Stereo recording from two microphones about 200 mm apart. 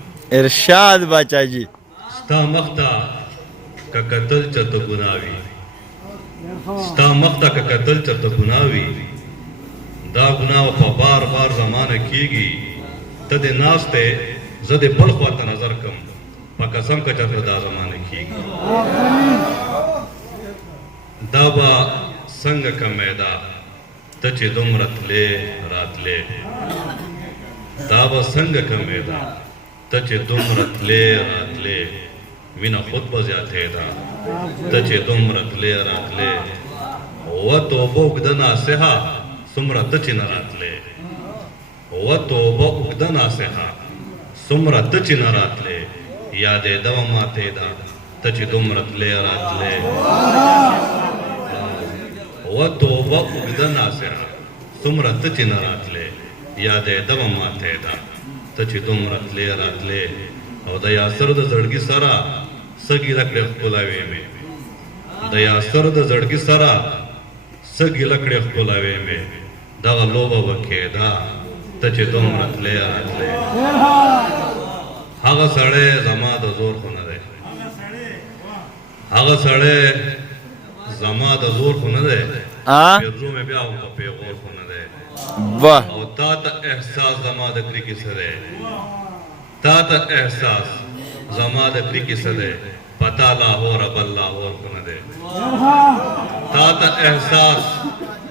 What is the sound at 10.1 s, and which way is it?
A man's voice, 50° left (ahead or behind).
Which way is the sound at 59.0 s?
45° left (ahead or behind).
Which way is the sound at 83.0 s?
50° left (ahead or behind).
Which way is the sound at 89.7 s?
45° left (ahead or behind).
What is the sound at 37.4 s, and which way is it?
A man's voice, 45° left (ahead or behind).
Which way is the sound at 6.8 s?
50° left (ahead or behind).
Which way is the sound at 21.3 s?
45° left (ahead or behind).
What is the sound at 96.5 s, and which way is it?
A man's voice, 50° left (ahead or behind).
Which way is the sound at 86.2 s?
45° left (ahead or behind).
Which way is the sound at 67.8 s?
45° left (ahead or behind).